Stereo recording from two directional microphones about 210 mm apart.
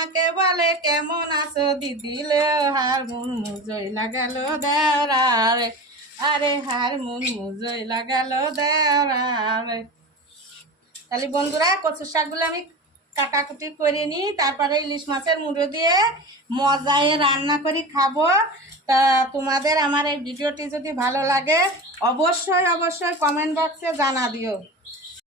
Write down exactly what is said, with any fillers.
কে বলে কেমন আছো দিদিলে হার মন মুজই লাগালো দেওরা রে আরে হার মন মুজই লাগালো দেওরা রে। তাহলে বন্ধুরা কচুর শাকগুলো আমি কাটাকুটি করে নিই, তারপরে ইলিশ মাছের মুড়ো দিয়ে মজায় রান্না করে খাবো। তা তোমাদের আমার এই ভিডিওটি যদি ভালো লাগে অবশ্যই অবশ্যই কমেন্ট বক্সে জানা দিও।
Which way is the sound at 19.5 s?
15° right (ahead or behind).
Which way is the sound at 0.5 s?
20° right (ahead or behind).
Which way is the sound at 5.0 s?
20° right (ahead or behind).